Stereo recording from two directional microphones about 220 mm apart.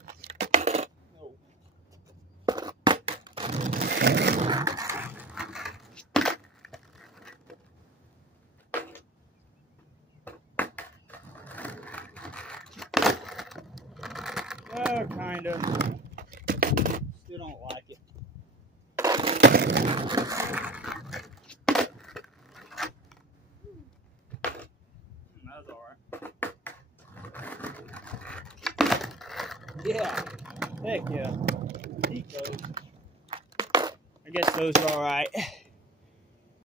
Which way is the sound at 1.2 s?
25° right (ahead or behind).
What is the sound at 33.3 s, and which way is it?
Crushing, 20° right (ahead or behind).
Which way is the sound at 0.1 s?
35° right (ahead or behind).